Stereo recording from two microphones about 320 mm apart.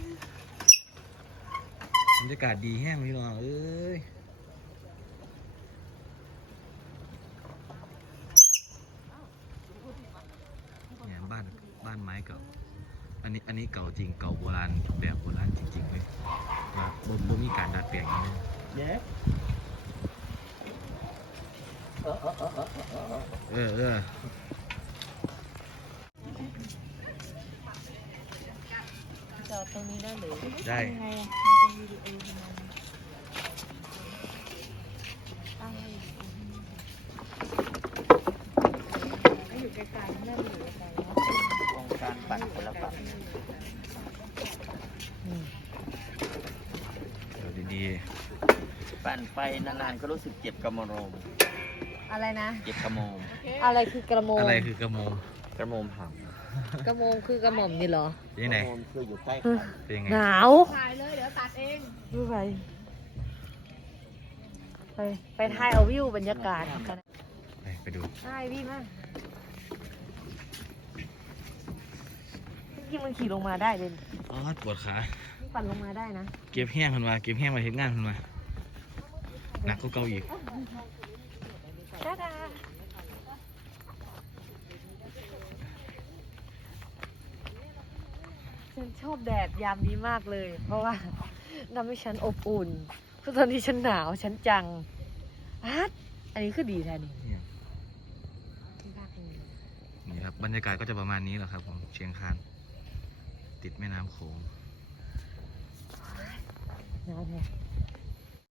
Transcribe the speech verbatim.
บรรยากาศดีแห้งพี่น้องเอ้ยเนี่ยบ้านบ้านไม้เก่าอันนี้อันนี้เก่าจริงเก่าโบราณแบบโบราณจริงๆเลยว่าบ่บ่มีการดัดแปลงเลยเออเออเออจอดตรงนี้ได้หรือได้ยังไงอ่ะมันเป็นวิดีโอทำไมตั้งไว้อยู่ไกลๆไม่ได้อยู่ไกลๆนะวงการปั่นคนละฝั่งเดี๋ยวดีๆปั่นไปนานๆก็รู้สึกเจ็บกระโมมอะไรนะเจ็บกระโมมอะไรคือกระโมมอะไรคือกระโมมกระโมมผังกระโมมคือกระหม่อมนี่เหรอยังไงกระโมมคืออยู่ใกล้กันเป็นยังไงหนาวถ่ายเลยเดี๋ยวตัดเองดูไปไปไปถ่ายเอาวิวบรรยากาศกันไปไปดูถ่ายพี่มาที่มันขี่ลงมาได้เลยอ๋อปวดขาปั่นลงมาได้นะเก็บแห้งมันมาเก็บแห้งมาเห็นงานมันมาหนักก็เกาอีกฉันชอบแดดยามนี้มากเลยเพราะว่าทำให้ฉันอบอุ่นเพราะตอนนี้ฉันหนาวฉันจังฮัทอันนี้คือดีแท้นี่นี่ครับบรรยากาศก็จะประมาณนี้แหละครับผมเชียงคานติดแม่น้ำโขงหนาวแท้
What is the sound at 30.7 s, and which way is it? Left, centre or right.
Speech, centre.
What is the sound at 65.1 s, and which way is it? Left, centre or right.
Speech, centre.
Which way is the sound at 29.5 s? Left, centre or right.
Centre.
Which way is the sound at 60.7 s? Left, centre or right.
Left.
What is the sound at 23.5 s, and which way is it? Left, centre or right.
Speech, centre.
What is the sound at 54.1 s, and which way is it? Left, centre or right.
Speech, left.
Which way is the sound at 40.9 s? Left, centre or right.
Centre.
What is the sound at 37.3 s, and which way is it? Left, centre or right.
Rowboat, centre.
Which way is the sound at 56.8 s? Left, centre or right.
Left.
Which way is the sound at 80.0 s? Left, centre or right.
Centre.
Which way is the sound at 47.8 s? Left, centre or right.
Centre.